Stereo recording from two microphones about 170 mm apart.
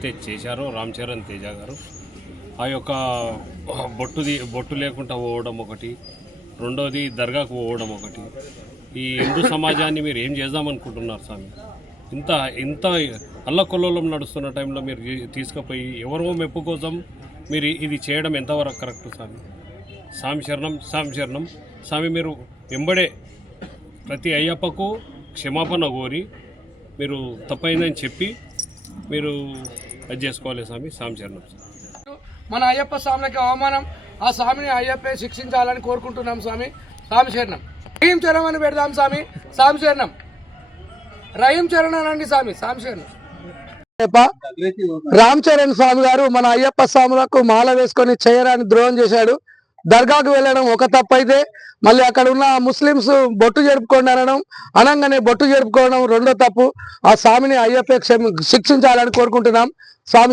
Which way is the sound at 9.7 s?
40° right (ahead or behind).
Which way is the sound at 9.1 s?
55° right (ahead or behind).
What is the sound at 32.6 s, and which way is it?
A man's voice, centre (ahead or behind).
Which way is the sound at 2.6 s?
Centre (ahead or behind).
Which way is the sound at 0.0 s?
Centre (ahead or behind).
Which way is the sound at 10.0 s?
Centre (ahead or behind).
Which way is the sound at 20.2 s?
5° right (ahead or behind).